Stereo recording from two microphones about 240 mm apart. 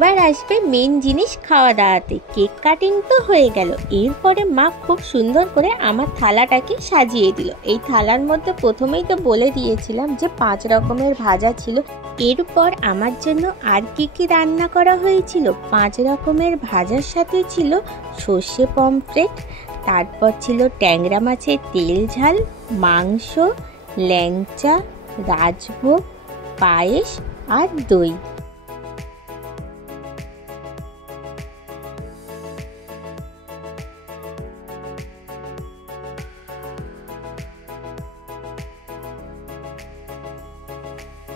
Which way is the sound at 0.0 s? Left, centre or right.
Right.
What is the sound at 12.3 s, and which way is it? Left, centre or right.
Speech, right.